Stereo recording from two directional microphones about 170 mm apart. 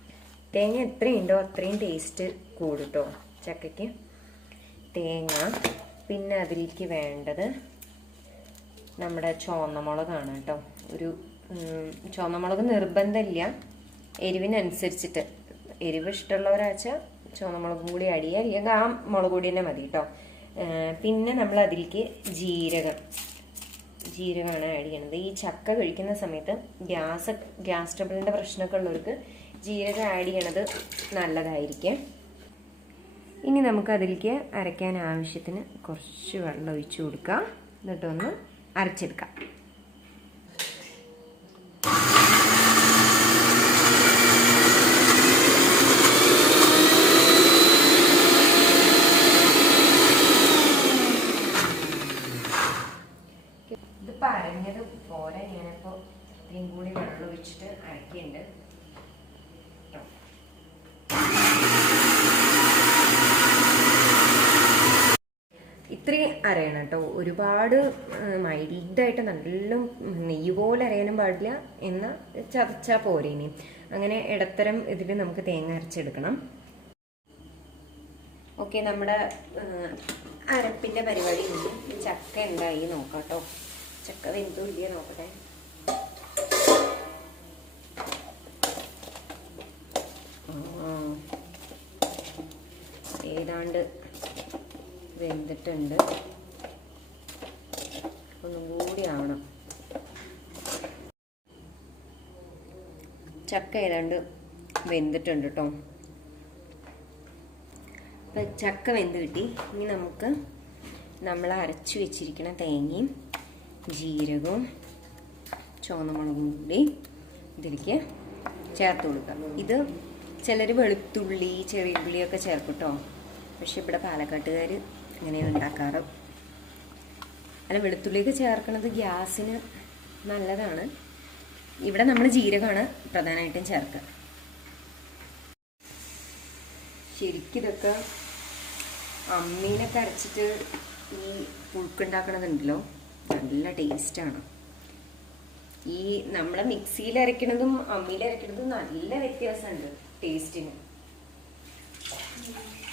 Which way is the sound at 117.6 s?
90° left.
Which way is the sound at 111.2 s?
90° left.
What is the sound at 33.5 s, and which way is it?
A woman's voice, 10° right (ahead or behind).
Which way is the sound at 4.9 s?
10° left (ahead or behind).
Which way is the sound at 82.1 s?
55° left (ahead or behind).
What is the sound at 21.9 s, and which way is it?
Speech, 35° left (ahead or behind).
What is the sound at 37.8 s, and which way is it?
Cutlery, centre (ahead or behind).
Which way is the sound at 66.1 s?
60° right (ahead or behind).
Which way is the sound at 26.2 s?
5° left (ahead or behind).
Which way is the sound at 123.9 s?
90° left.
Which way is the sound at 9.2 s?
5° left (ahead or behind).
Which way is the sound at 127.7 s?
90° left.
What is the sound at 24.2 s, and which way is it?
Speech, 40° left (ahead or behind).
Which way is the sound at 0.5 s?
10° left (ahead or behind).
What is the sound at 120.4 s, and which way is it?
Speech, 90° left.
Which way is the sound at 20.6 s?
30° left (ahead or behind).